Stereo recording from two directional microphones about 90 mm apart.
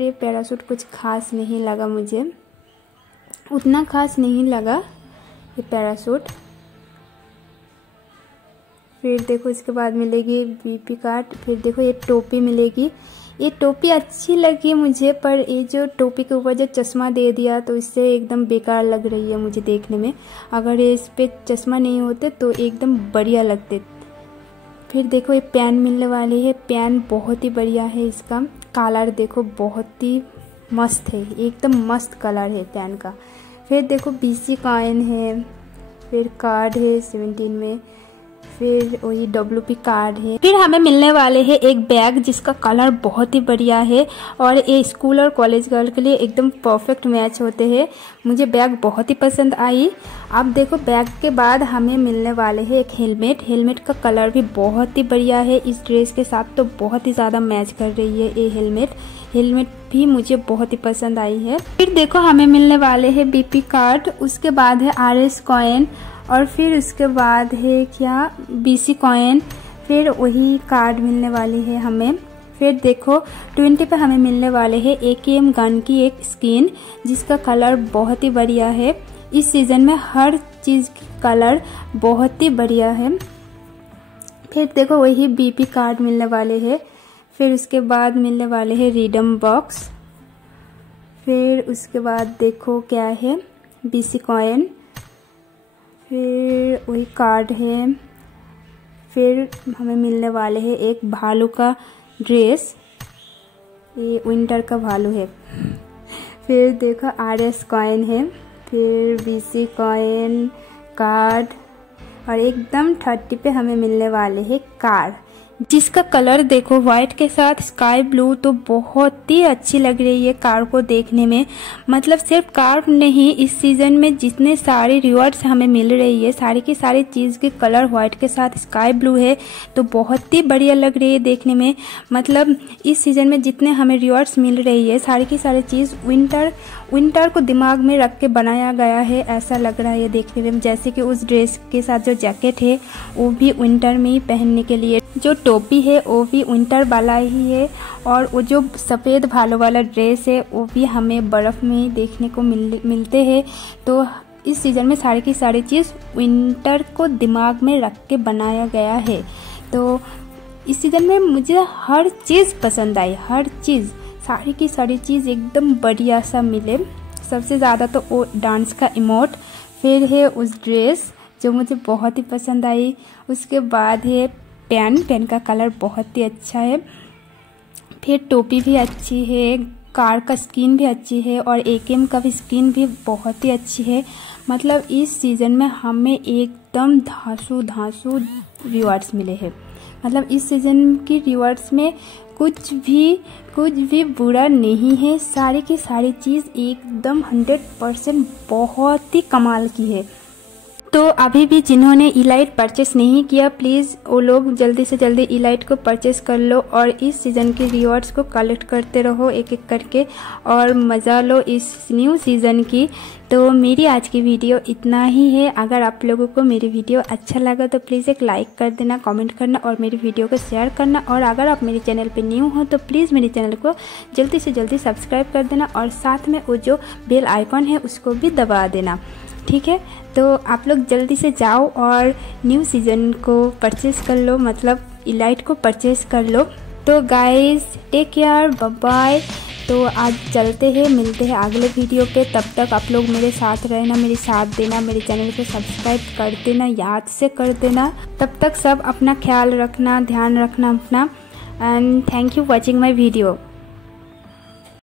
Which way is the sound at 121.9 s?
60° left (ahead or behind).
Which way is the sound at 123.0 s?
70° left (ahead or behind).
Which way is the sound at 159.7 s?
40° left (ahead or behind).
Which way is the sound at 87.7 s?
55° left (ahead or behind).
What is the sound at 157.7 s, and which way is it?
Music, 65° left (ahead or behind).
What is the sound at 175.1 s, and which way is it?
A woman's voice, 90° left.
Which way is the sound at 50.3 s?
40° left (ahead or behind).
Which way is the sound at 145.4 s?
90° left.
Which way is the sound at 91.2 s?
35° left (ahead or behind).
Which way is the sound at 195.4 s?
45° left (ahead or behind).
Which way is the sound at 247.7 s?
45° left (ahead or behind).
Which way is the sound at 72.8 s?
50° left (ahead or behind).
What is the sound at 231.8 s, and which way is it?
A woman's voice, 65° left (ahead or behind).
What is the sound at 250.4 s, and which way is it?
A woman's voice, 75° left (ahead or behind).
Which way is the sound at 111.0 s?
45° left (ahead or behind).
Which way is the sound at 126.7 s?
55° left (ahead or behind).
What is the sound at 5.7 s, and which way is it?
A woman's voice, 40° left (ahead or behind).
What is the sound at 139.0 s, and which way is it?
A woman's voice, 50° left (ahead or behind).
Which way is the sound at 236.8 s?
70° left (ahead or behind).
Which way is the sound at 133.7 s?
55° left (ahead or behind).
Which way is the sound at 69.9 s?
35° left (ahead or behind).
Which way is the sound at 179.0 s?
70° left (ahead or behind).